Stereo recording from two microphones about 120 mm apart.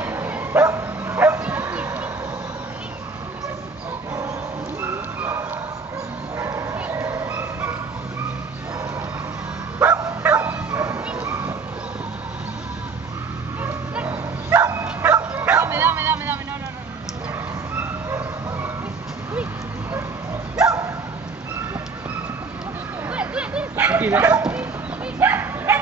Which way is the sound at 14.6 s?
25° right (ahead or behind).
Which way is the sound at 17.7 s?
15° right (ahead or behind).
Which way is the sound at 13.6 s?
15° right (ahead or behind).